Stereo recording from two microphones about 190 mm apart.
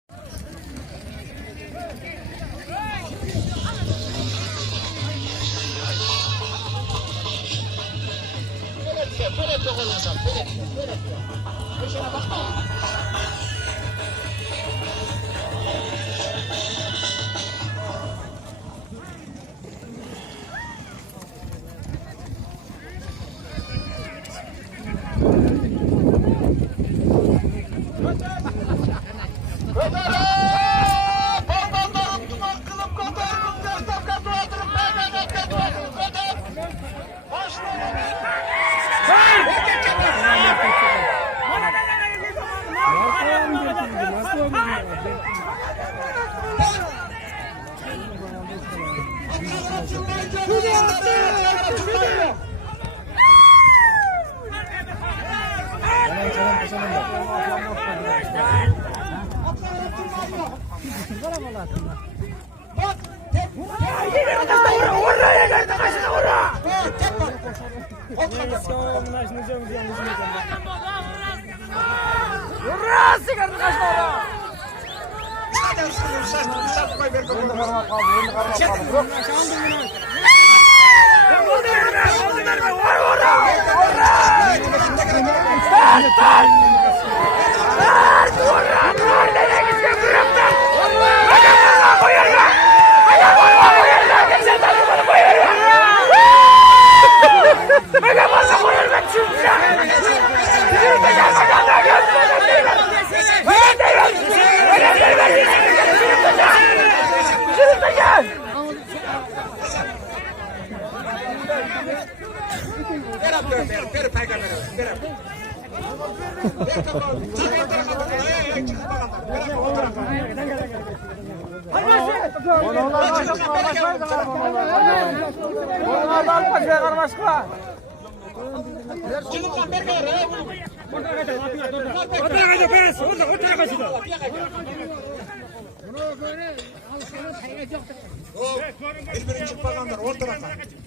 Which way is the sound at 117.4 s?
60° right (ahead or behind).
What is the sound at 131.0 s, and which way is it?
Speech, 65° left (ahead or behind).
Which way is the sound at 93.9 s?
Centre (ahead or behind).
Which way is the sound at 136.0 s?
70° right (ahead or behind).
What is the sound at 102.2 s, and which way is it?
Chatter, 80° right.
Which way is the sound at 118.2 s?
65° right (ahead or behind).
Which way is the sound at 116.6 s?
60° right (ahead or behind).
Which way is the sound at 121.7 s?
60° right (ahead or behind).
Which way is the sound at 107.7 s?
10° right (ahead or behind).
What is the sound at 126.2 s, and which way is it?
Speech, centre (ahead or behind).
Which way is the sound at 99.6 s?
70° right (ahead or behind).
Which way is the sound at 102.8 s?
75° right (ahead or behind).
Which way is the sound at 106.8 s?
65° right (ahead or behind).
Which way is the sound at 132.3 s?
55° left (ahead or behind).